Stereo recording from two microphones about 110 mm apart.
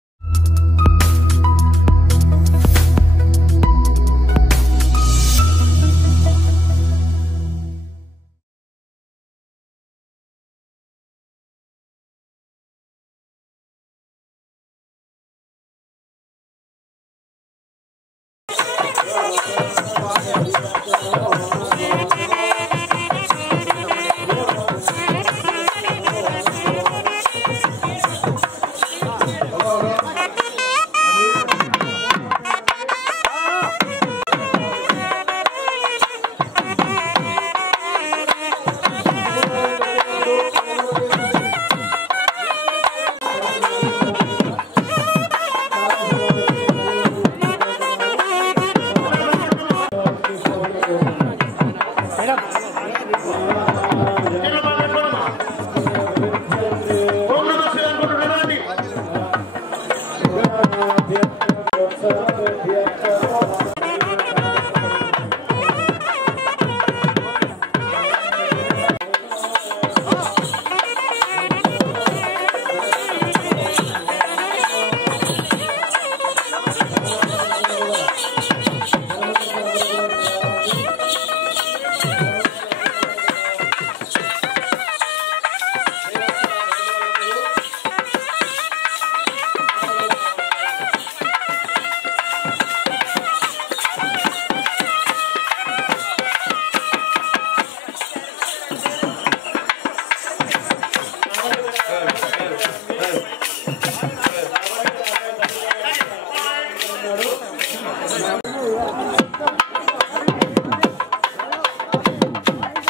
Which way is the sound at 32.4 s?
5° left (ahead or behind).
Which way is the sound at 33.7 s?
20° right (ahead or behind).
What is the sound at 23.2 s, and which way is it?
Music, 25° right (ahead or behind).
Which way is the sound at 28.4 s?
45° right (ahead or behind).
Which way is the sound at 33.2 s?
10° right (ahead or behind).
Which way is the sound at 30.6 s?
5° left (ahead or behind).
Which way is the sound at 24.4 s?
35° right (ahead or behind).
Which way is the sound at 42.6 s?
35° right (ahead or behind).